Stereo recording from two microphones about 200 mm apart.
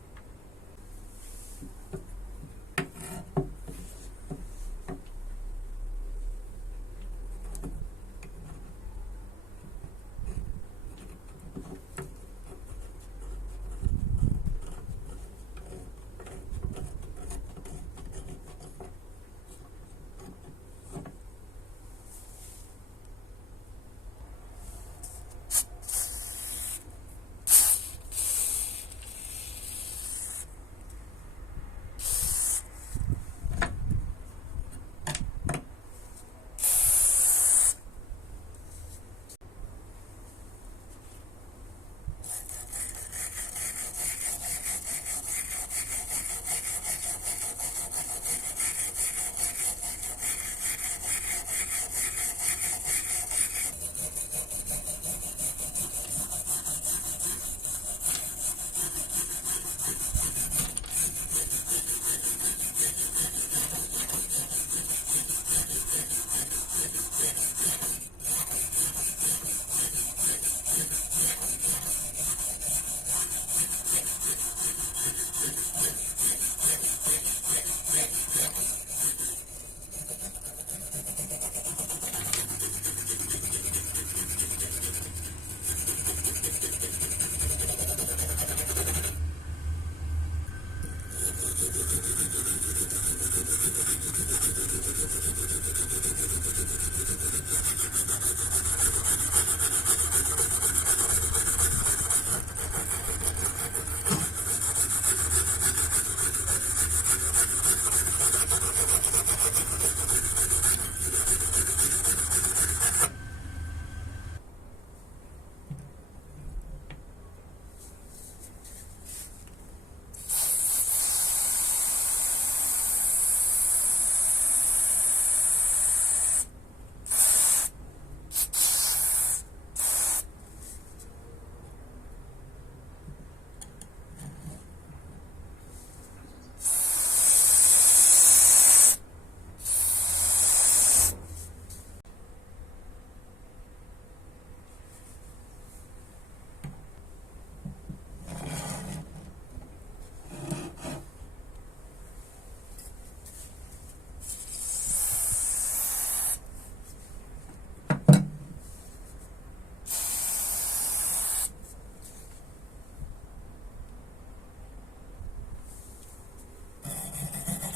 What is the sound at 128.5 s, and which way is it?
Spray, 20° left (ahead or behind).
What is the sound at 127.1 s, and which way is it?
Spray, 10° left (ahead or behind).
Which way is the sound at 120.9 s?
20° left (ahead or behind).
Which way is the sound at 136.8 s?
15° left (ahead or behind).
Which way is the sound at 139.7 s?
20° left (ahead or behind).